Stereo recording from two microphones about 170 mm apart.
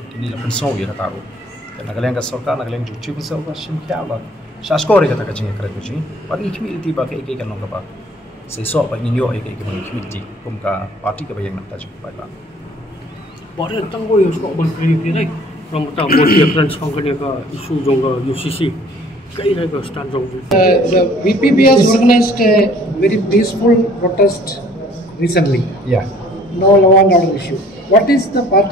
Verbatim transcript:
ini lah pensau ya tahu. Karena kalian kasih sorkan, kalian cuci pensau kasih mungkin lah. Shaskor kata kacang kerja cuci. Bagi community bagi ikan nong apa. Saya sok bagi nyo ikan ikan bagi community. Kumka parti kebayang nak tajuk baiklah. Pada tangguh yang suka berkreatif ni, orang tahu body transform kerja ke isu jongga U C C. Kaya ni ke stand jong. The V P P has organized a very peaceful protest recently. Yeah. No law and order issue. What is the party?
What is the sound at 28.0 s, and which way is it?
A man's voice, 65° left (ahead or behind).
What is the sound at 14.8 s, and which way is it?
A man's voice, 50° left (ahead or behind).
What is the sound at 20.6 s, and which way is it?
A man's voice, 60° left (ahead or behind).